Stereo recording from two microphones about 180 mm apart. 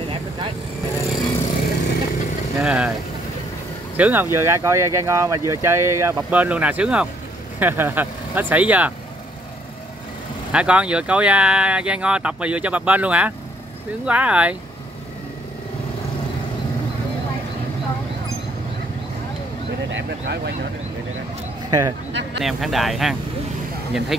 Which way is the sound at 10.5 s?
5° right (ahead or behind).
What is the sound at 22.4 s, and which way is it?
Speech, centre (ahead or behind).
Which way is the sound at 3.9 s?
10° right (ahead or behind).